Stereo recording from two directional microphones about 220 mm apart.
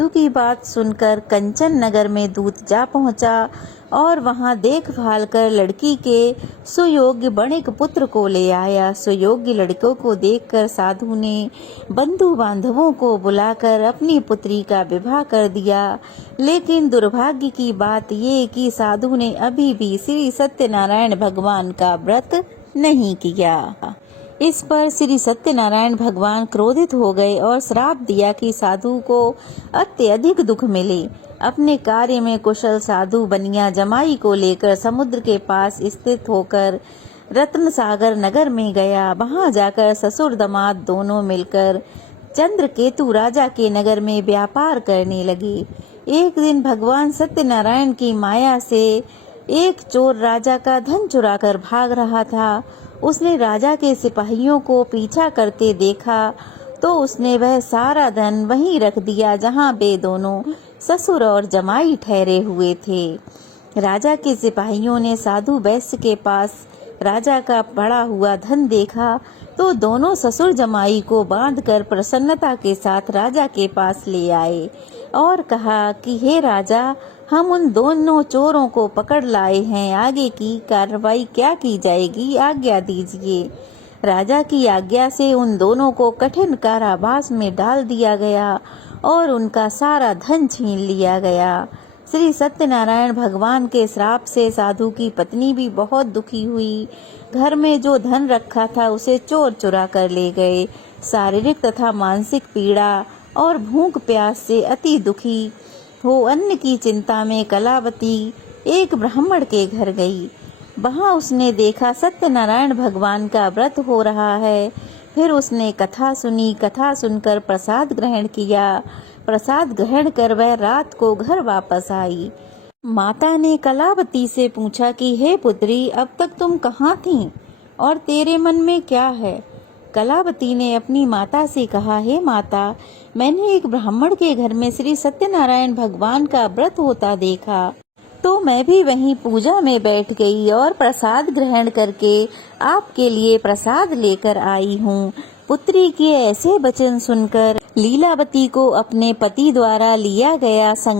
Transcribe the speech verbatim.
की बात सुनकर कंचन नगर में दूत जा पहुंचा और वहां देखभाल कर लड़की के सुयोग्य बणिक पुत्र को ले आया। सुयोग्य लड़कों को देखकर साधु ने बंधु बांधवों को बुलाकर अपनी पुत्री का विवाह कर दिया। लेकिन दुर्भाग्य की बात ये कि साधु ने अभी भी श्री सत्यनारायण भगवान का व्रत नहीं किया। इस पर श्री सत्यनारायण भगवान क्रोधित हो गए और श्राप दिया कि साधु को अत्यधिक दुख मिले। अपने कार्य में कुशल साधु बनिया जमाई को लेकर समुद्र के पास स्थित होकर रत्न सागर नगर में गया। वहां जाकर ससुर दामाद दोनों मिलकर चंद्रकेतु राजा के नगर में व्यापार करने लगे। एक दिन भगवान सत्यनारायण की माया से एक चोर राजा का धन चुराकर भाग रहा था। उसने राजा के सिपाहियों को पीछा करते देखा तो उसने वह सारा धन वहीं रख दिया जहां वे दोनों ससुर और जमाई ठहरे हुए थे। राजा के सिपाहियों ने साधु वैश्य के पास राजा का पड़ा हुआ धन देखा तो दोनों ससुर जमाई को बांधकर प्रसन्नता के साथ राजा के पास ले आए और कहा कि हे राजा, हम उन दोनों चोरों को पकड़ लाए हैं, आगे की कार्रवाई क्या की जाएगी, आज्ञा दीजिए। राजा की आज्ञा से उन दोनों को कठिन कारावास में डाल दिया गया और उनका सारा धन छीन लिया गया। श्री सत्यनारायण भगवान के श्राप से साधु की पत्नी भी बहुत दुखी हुई। घर में जो धन रखा था उसे चोर चुरा कर ले गए। शारीरिक तथा मानसिक पीड़ा और भूख प्यास से अति दुखी हो अन्न की चिंता में कलावती एक ब्राह्मण के घर गई। वहां उसने देखा सत्यनारायण भगवान का व्रत हो रहा है। फिर उसने कथा सुनी। कथा सुनकर प्रसाद ग्रहण किया। प्रसाद ग्रहण कर वह रात को घर वापस आई। माता ने कलावती से पूछा कि हे पुत्री, अब तक तुम कहाँ थी और तेरे मन में क्या है? कलावती ने अपनी माता से कहा, हे माता, मैंने एक ब्राह्मण के घर में श्री सत्यनारायण भगवान का व्रत होता देखा तो मैं भी वहीं पूजा में बैठ गई और प्रसाद ग्रहण करके आपके लिए प्रसाद लेकर आई हूँ। पुत्री के ऐसे वचन सुनकर लीलावती को अपने पति द्वारा लिया गया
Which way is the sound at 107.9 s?
30° left (ahead or behind).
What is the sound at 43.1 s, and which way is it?
A woman's voice, 30° left (ahead or behind).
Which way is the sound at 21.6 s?
30° left (ahead or behind).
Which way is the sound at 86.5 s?
25° left (ahead or behind).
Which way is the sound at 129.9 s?
30° left (ahead or behind).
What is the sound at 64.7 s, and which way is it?
Speech, 25° left (ahead or behind).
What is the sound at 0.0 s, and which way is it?
A woman's voice, 25° left (ahead or behind).